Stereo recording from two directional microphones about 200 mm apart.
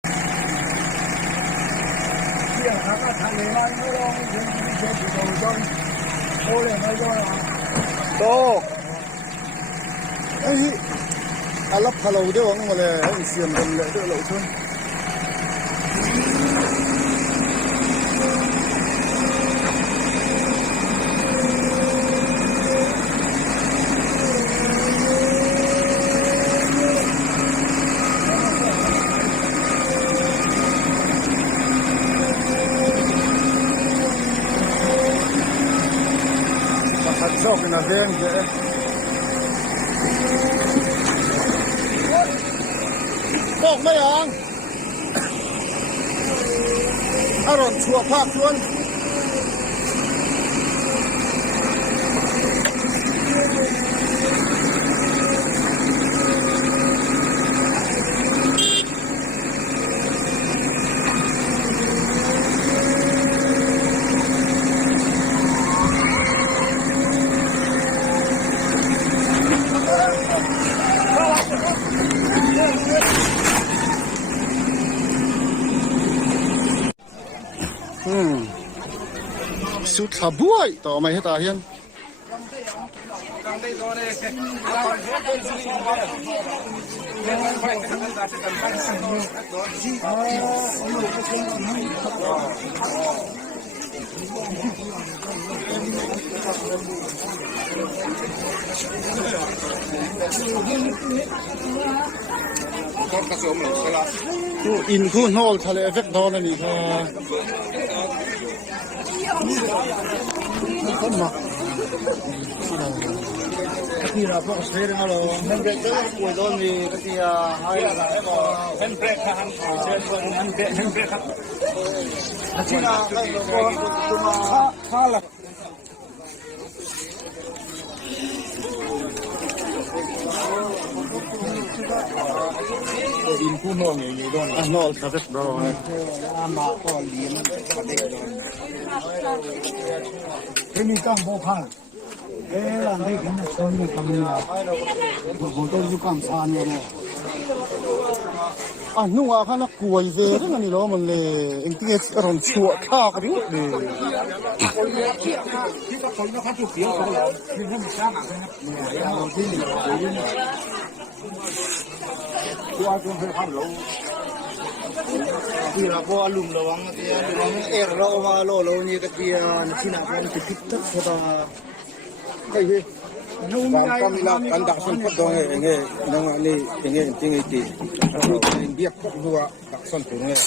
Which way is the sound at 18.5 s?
40° right (ahead or behind).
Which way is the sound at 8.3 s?
10° right (ahead or behind).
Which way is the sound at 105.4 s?
30° right (ahead or behind).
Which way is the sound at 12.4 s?
20° right (ahead or behind).